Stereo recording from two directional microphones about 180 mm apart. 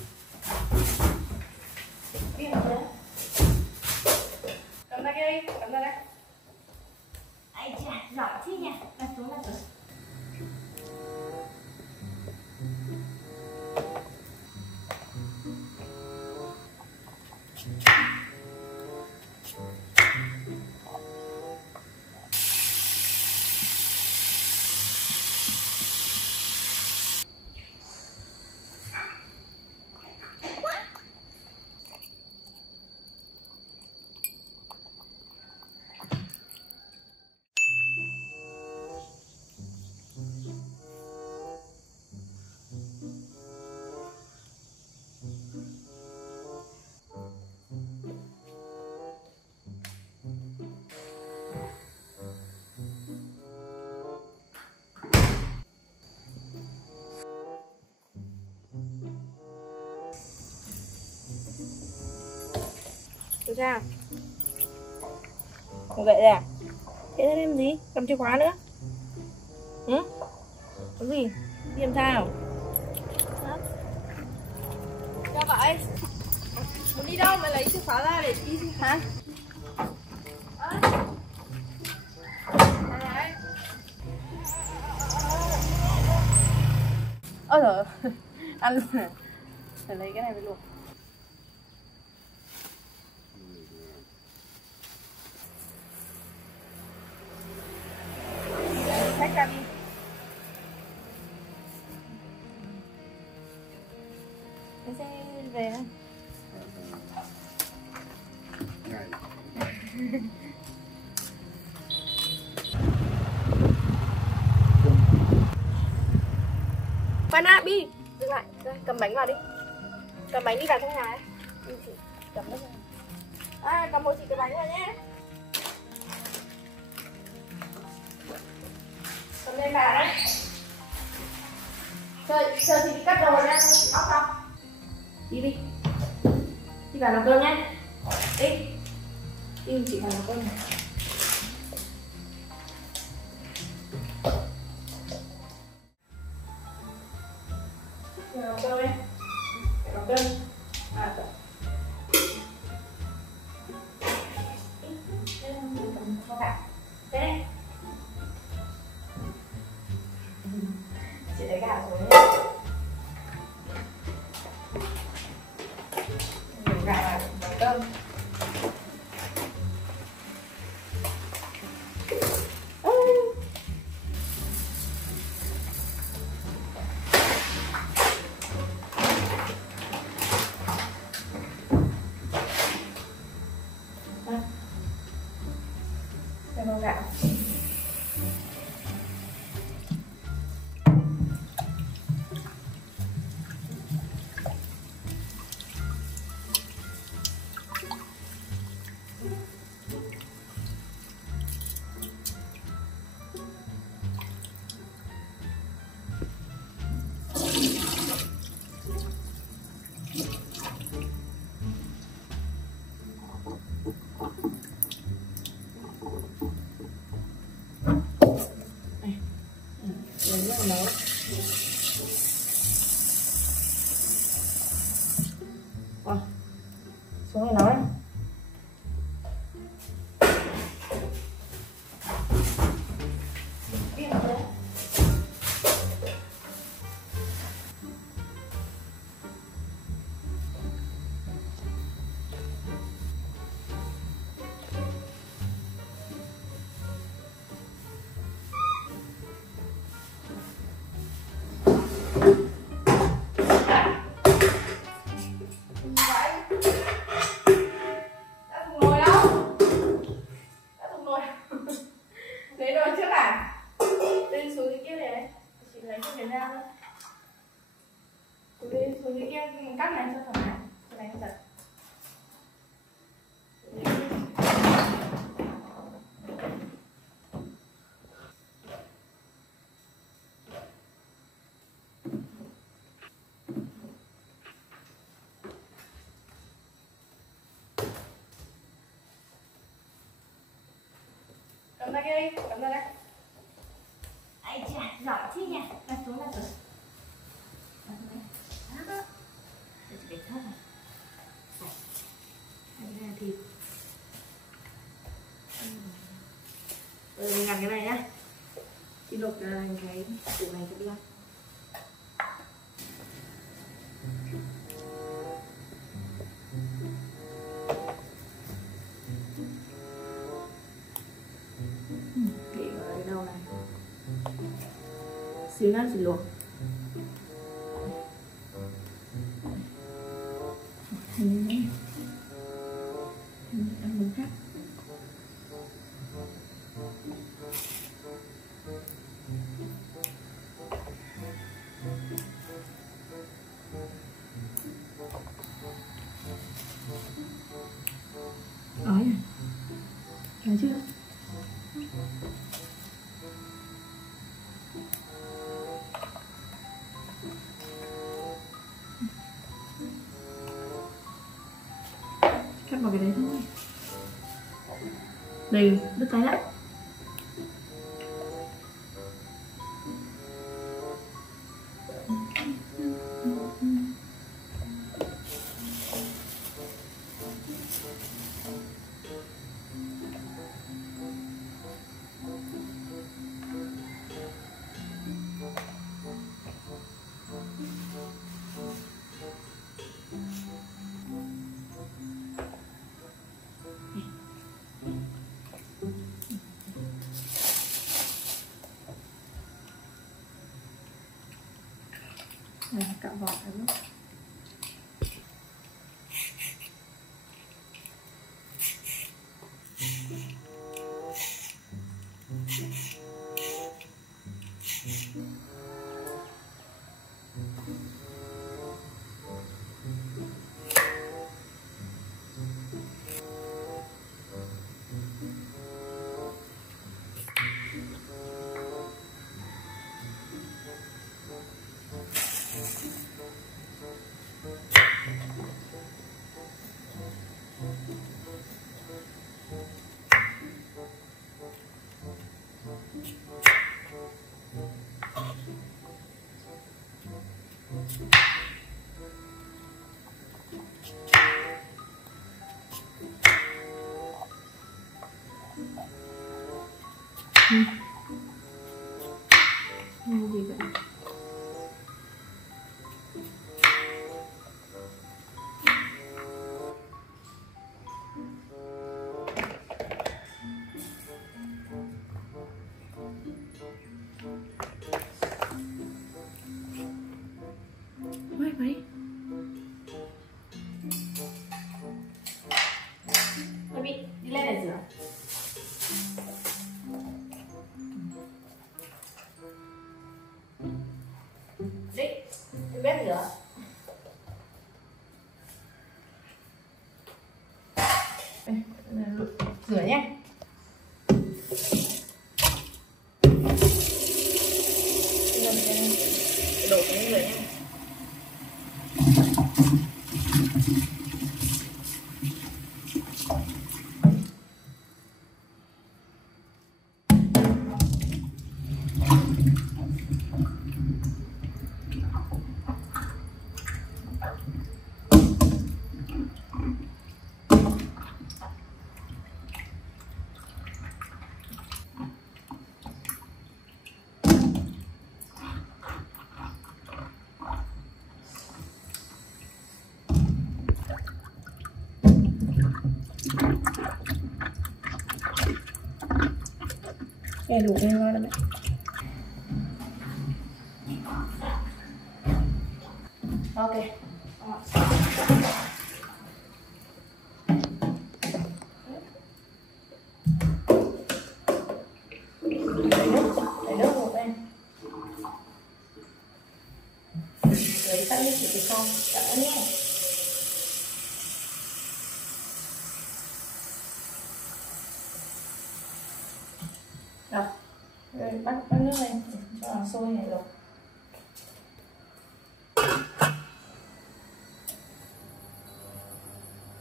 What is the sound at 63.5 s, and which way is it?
Speech, 5° right (ahead or behind).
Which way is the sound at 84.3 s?
Centre (ahead or behind).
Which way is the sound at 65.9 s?
5° right (ahead or behind).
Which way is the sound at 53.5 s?
Centre (ahead or behind).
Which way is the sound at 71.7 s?
5° right (ahead or behind).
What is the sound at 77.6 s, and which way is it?
Speech, centre (ahead or behind).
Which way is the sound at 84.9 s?
Centre (ahead or behind).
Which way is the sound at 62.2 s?
Centre (ahead or behind).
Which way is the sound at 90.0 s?
10° right (ahead or behind).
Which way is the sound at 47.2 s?
Centre (ahead or behind).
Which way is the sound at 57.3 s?
Centre (ahead or behind).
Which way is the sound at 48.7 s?
Centre (ahead or behind).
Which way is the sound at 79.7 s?
Centre (ahead or behind).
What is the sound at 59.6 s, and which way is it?
Music, centre (ahead or behind).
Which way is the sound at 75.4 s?
35° left (ahead or behind).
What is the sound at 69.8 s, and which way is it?
Speech, 5° right (ahead or behind).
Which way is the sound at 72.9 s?
5° right (ahead or behind).